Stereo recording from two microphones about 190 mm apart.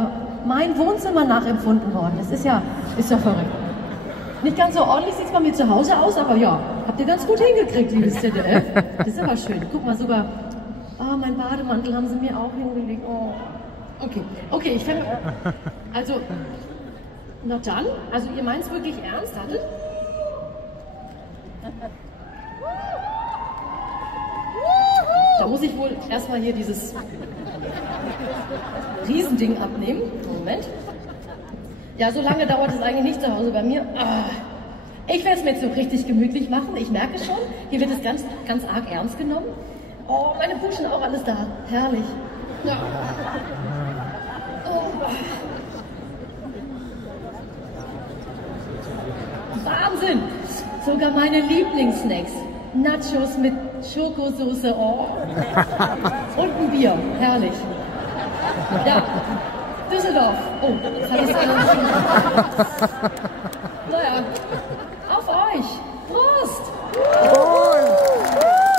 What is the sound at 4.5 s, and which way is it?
A woman's voice, 20° right (ahead or behind).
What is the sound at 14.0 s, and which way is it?
A woman's voice, 45° right (ahead or behind).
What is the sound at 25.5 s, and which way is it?
A woman's voice, 45° right (ahead or behind).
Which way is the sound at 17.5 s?
45° right (ahead or behind).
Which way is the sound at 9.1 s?
50° right (ahead or behind).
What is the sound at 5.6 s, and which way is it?
A woman's voice, 40° right (ahead or behind).